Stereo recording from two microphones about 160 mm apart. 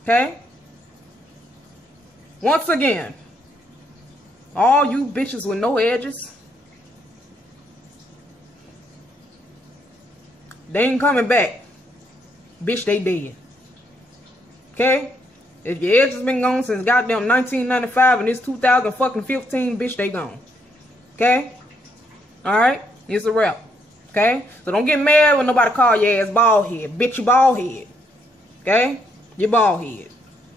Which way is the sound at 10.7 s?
10° left (ahead or behind).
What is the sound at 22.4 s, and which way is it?
Speech, 5° left (ahead or behind).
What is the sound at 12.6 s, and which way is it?
Speech, 10° left (ahead or behind).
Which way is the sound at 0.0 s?
10° left (ahead or behind).